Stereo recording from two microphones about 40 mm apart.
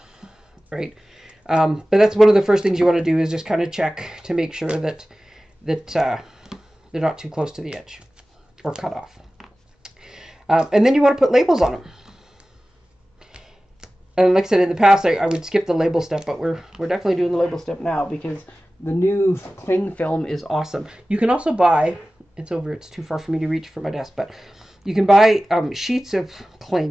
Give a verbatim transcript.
right? Um, but that's one of the first things you want to do, is just kind of check to make sure that that uh, they're not too close to the edge or cut off. Um, and then you want to put labels on them. And like I said, in the past, I, I would skip the label step, but we're we're definitely doing the label step now because the new cling film is awesome. You can also buy, it's over, it's too far for me to reach for my desk, but you can buy um, sheets of cling.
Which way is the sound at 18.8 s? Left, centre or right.
Left.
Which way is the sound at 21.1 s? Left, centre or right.
Right.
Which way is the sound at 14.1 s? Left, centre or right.
Centre.